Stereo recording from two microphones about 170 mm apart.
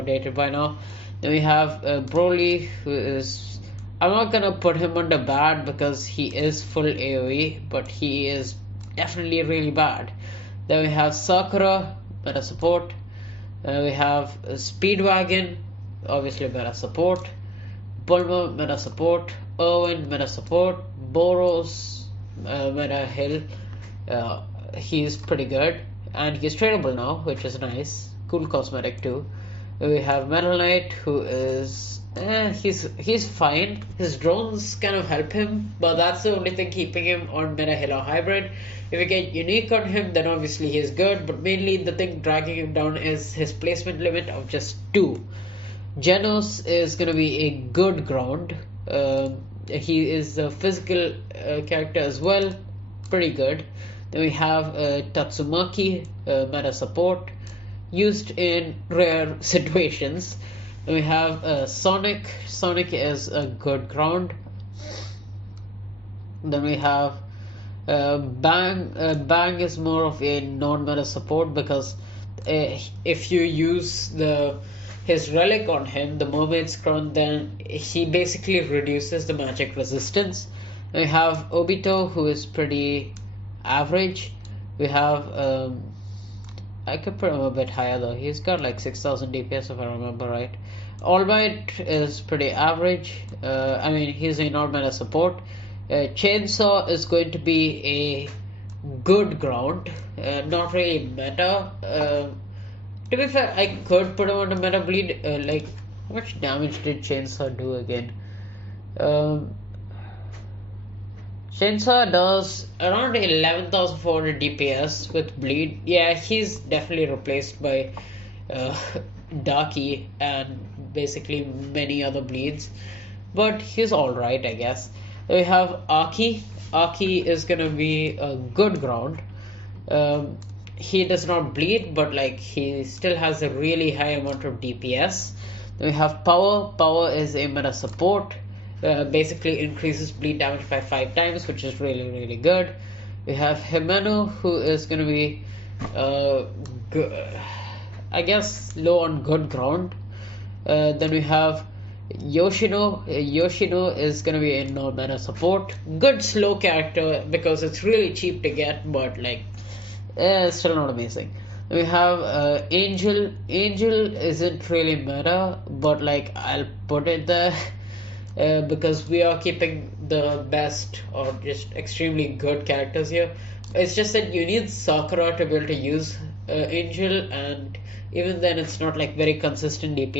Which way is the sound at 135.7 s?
25° left (ahead or behind).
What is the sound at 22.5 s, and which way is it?
Speech, 35° left (ahead or behind).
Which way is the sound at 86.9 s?
30° left (ahead or behind).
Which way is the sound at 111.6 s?
15° left (ahead or behind).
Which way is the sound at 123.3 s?
35° left (ahead or behind).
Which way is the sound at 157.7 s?
55° left (ahead or behind).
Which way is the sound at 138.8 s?
35° left (ahead or behind).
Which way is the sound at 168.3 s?
30° left (ahead or behind).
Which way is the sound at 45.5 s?
30° left (ahead or behind).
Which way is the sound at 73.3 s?
45° left (ahead or behind).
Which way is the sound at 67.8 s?
30° left (ahead or behind).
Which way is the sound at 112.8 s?
40° left (ahead or behind).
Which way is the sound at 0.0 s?
35° left (ahead or behind).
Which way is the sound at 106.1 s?
30° left (ahead or behind).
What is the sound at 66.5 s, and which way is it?
Speech, 25° left (ahead or behind).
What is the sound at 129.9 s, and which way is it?
Speech, 25° left (ahead or behind).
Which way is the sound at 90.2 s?
30° left (ahead or behind).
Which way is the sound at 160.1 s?
25° left (ahead or behind).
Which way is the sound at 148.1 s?
30° left (ahead or behind).